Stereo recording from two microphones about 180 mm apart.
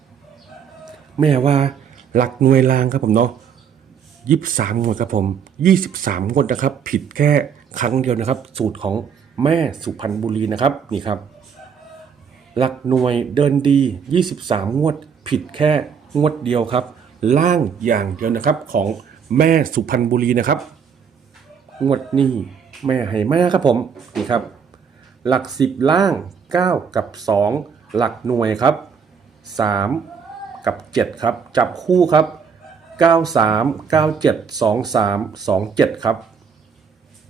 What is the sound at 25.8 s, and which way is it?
Speech, 20° right (ahead or behind).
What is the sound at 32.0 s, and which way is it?
Speech, 20° right (ahead or behind).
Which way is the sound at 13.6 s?
30° right (ahead or behind).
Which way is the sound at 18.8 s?
50° right (ahead or behind).